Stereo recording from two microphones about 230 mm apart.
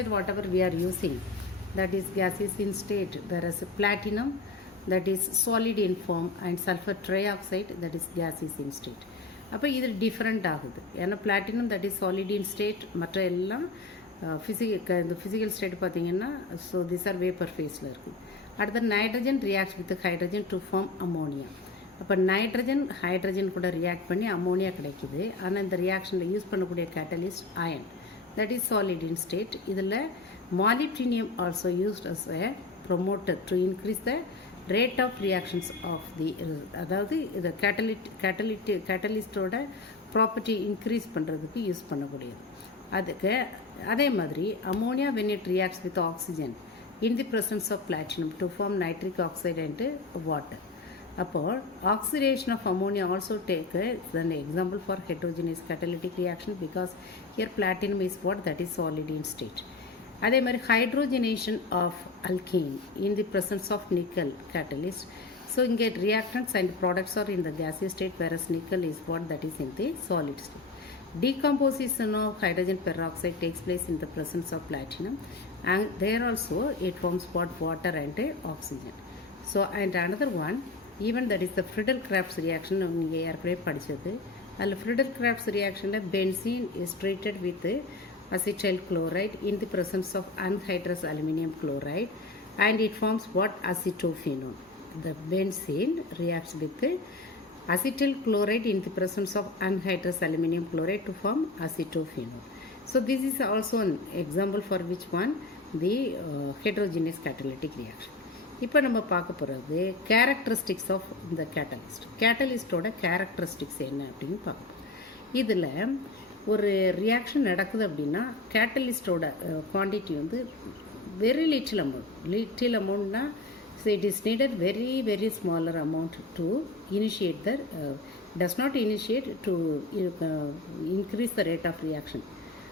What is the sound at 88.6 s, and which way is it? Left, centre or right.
A woman's voice, left.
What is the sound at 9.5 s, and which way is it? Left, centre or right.
A woman's voice, left.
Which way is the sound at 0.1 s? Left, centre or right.
Left.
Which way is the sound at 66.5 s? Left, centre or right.
Left.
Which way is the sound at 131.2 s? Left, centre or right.
Left.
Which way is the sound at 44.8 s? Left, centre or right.
Left.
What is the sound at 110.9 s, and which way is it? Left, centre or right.
A woman's voice, left.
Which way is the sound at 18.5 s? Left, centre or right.
Left.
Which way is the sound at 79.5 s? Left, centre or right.
Left.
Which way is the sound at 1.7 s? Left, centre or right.
Left.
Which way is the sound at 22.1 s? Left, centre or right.
Left.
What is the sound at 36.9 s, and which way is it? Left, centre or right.
A woman's voice, left.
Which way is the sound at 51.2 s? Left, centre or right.
Left.